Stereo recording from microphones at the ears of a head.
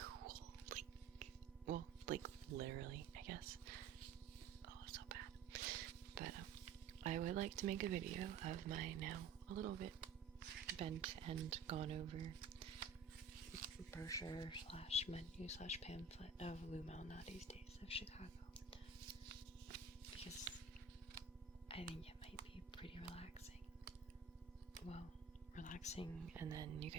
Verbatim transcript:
cool. Like, well, like literally, I guess. Oh, so bad. But um, I would like to make a video of my now a little bit bent and gone over brochure slash menu slash pamphlet of Lou Malnati's Days of Chicago, because I think it might be pretty relaxing. Well, relaxing, and then you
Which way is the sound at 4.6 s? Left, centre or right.
Right.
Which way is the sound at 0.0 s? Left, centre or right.
Right.